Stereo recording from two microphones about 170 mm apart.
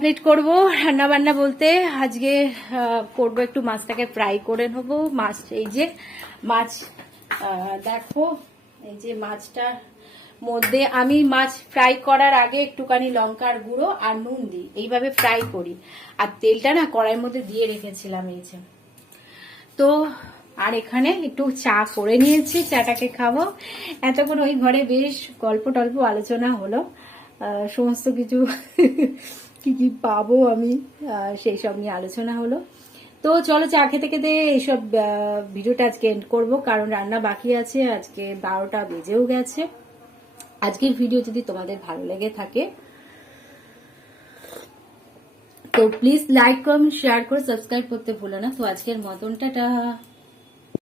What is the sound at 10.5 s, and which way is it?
A woman's voice, centre (ahead or behind).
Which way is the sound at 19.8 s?
Centre (ahead or behind).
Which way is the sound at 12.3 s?
20° right (ahead or behind).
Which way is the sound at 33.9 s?
20° right (ahead or behind).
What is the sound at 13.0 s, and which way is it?
A woman's voice, 45° right (ahead or behind).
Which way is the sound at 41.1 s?
20° right (ahead or behind).